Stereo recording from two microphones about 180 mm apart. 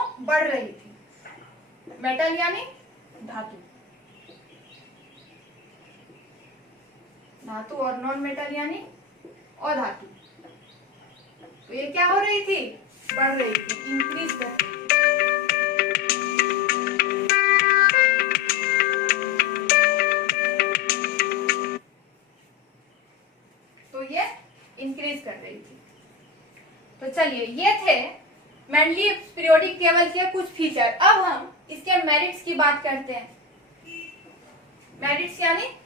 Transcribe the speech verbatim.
बढ़ रही थी। मेटल यानी धातु, धातु और नॉन मेटल यानी अधातु। तो ये क्या हो रही थी? बढ़ रही थी, इंक्रीज कर रही थी। तो ये इंक्रीज कर रही थी। तो चलिए, ये थे मेंडली पीरियोडिक टेबल के कुछ फीचर। अब हम इसके मेरिट्स की बात करते हैं। मेरिट्स यानी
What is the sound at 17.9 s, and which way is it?
Music, 55° left (ahead or behind).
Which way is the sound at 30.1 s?
30° right (ahead or behind).